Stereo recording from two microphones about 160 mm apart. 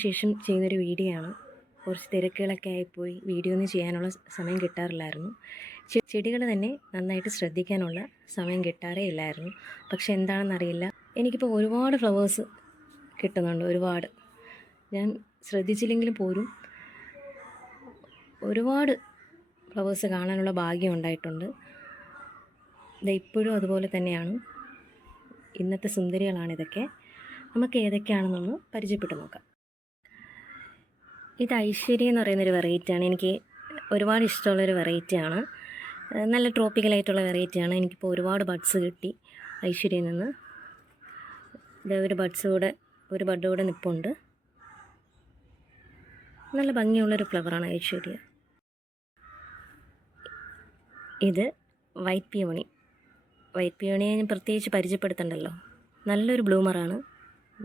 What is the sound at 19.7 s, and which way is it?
A woman's voice, 25° left (ahead or behind).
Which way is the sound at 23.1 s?
10° left (ahead or behind).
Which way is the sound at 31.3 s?
5° left (ahead or behind).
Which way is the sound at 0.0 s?
10° left (ahead or behind).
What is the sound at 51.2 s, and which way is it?
Speech, 5° left (ahead or behind).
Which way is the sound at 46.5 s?
5° left (ahead or behind).